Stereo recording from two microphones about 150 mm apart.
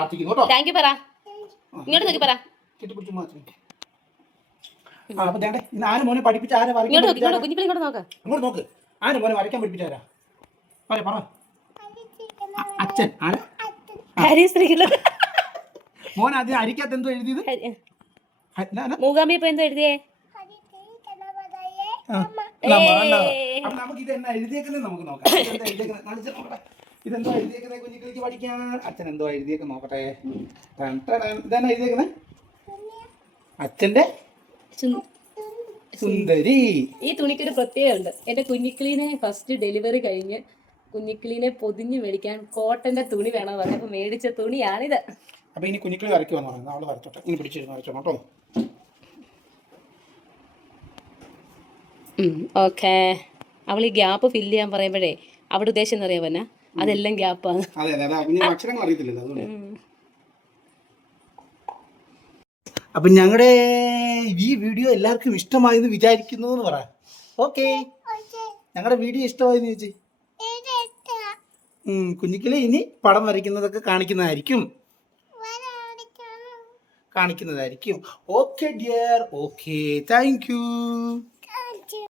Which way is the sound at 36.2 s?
90° right.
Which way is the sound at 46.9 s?
55° right (ahead or behind).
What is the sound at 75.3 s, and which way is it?
Child singing, centre (ahead or behind).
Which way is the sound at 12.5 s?
10° right (ahead or behind).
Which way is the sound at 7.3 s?
20° right (ahead or behind).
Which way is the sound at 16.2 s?
5° left (ahead or behind).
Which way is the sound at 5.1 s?
25° right (ahead or behind).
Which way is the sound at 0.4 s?
Centre (ahead or behind).